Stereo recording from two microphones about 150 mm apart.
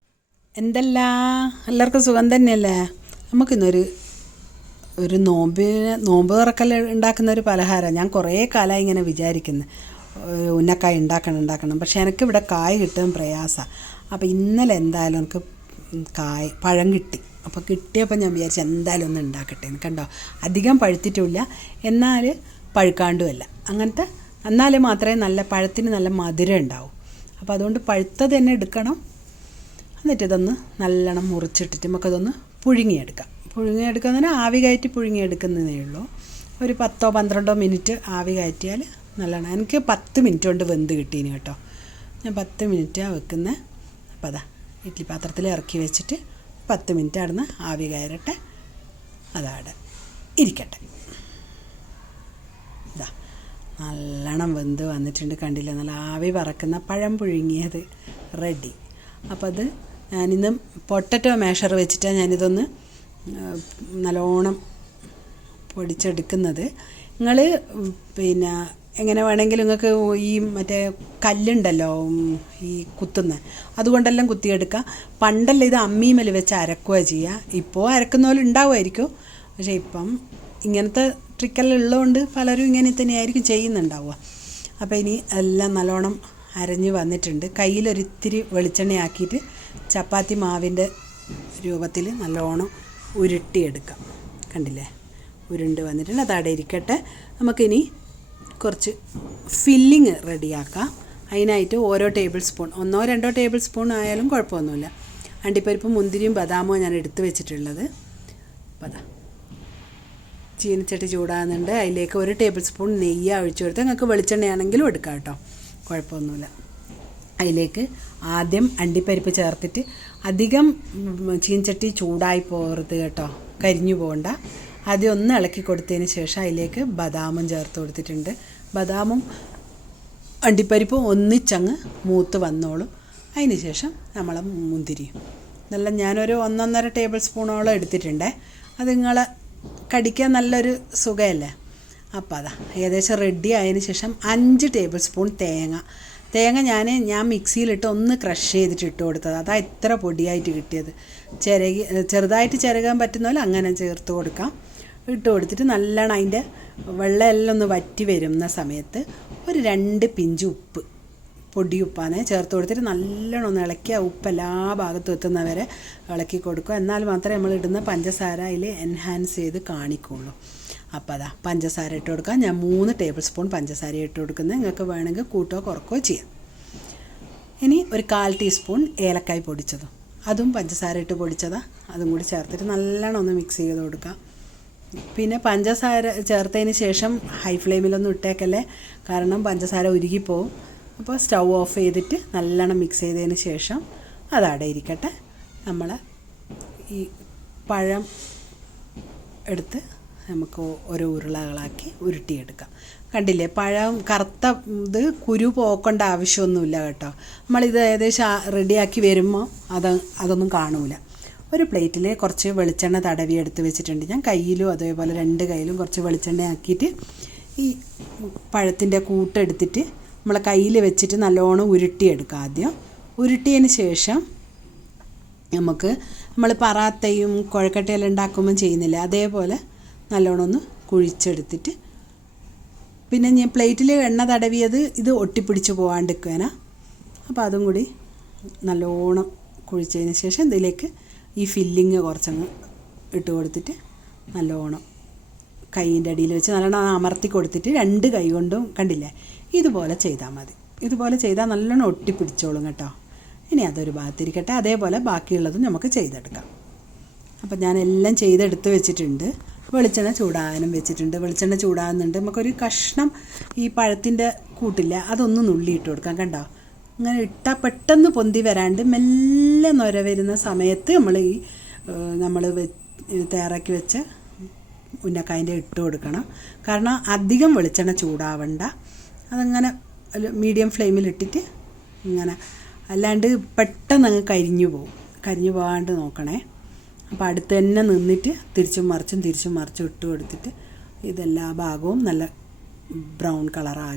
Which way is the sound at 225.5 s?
5° right (ahead or behind).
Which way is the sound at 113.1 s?
Centre (ahead or behind).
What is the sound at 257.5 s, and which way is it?
Speech, 10° right (ahead or behind).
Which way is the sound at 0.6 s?
5° left (ahead or behind).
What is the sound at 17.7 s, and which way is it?
Speech, 40° right (ahead or behind).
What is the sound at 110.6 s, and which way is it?
Speech, 5° right (ahead or behind).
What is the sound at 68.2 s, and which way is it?
Speech, 10° right (ahead or behind).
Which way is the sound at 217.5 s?
20° right (ahead or behind).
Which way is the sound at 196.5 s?
5° right (ahead or behind).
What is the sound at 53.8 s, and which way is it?
A woman's voice, 10° right (ahead or behind).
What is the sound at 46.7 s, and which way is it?
Speech, 20° right (ahead or behind).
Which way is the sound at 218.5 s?
5° right (ahead or behind).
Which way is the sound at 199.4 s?
10° right (ahead or behind).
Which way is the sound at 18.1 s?
20° right (ahead or behind).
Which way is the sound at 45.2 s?
10° right (ahead or behind).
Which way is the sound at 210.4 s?
20° right (ahead or behind).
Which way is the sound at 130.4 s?
Centre (ahead or behind).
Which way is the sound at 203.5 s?
5° right (ahead or behind).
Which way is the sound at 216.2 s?
20° right (ahead or behind).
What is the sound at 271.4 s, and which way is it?
A woman's voice, 10° right (ahead or behind).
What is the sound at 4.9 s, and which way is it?
A woman's voice, centre (ahead or behind).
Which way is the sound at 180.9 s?
5° right (ahead or behind).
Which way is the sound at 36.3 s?
Centre (ahead or behind).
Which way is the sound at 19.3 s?
5° right (ahead or behind).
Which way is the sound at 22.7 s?
Centre (ahead or behind).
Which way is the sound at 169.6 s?
10° right (ahead or behind).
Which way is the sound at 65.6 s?
5° right (ahead or behind).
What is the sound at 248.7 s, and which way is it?
Speech, 10° right (ahead or behind).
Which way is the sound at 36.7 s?
10° right (ahead or behind).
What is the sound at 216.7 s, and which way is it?
Speech, 5° right (ahead or behind).